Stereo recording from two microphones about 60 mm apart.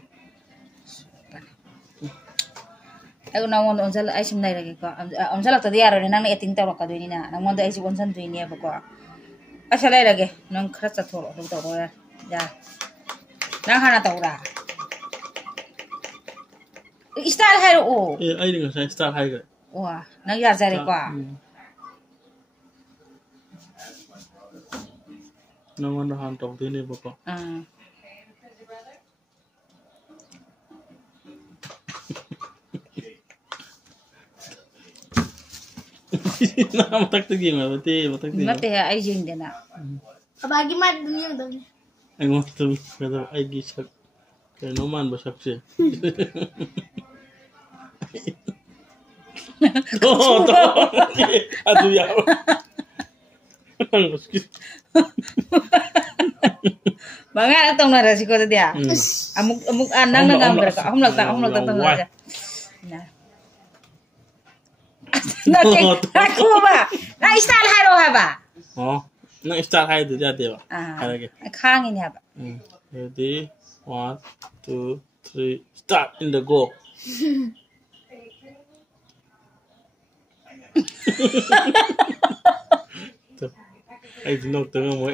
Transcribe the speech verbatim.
I know on the I should like on Salata the other and eighteen Torocaduina, and one day she wants to near Bocor. I shall let again, non crastator of the royal. Yeah. Nahanatora. Start high. Oh, I think I start higher. Oh, now you are very far. No wonder how to do the book. Nah, matak tu game apa? Teh, matak tu. Mati ya, aging dia nak. Abang mat dunia tu. Aku tu kata agi sak, kaya noman bersak sih. Oh, tahu. Aduh ya. Bangat atau nara sih kau tu dia. Amuk amuk anang nang gambar. Aku nak tak, aku nak tak tengok aja. Nah. Aku ba, nak start high roh apa? Oh, nak start high tu jadi apa? Ah, kang ini apa? Ready, one, two, three, start in the go. I don't know.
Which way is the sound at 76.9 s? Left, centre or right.
Left.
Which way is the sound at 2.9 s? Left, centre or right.
Centre.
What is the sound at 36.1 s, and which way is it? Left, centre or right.
Speech, centre.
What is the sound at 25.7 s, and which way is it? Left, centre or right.
Speech, centre.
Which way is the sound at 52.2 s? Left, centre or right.
Left.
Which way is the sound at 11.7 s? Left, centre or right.
Centre.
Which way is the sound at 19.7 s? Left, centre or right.
Centre.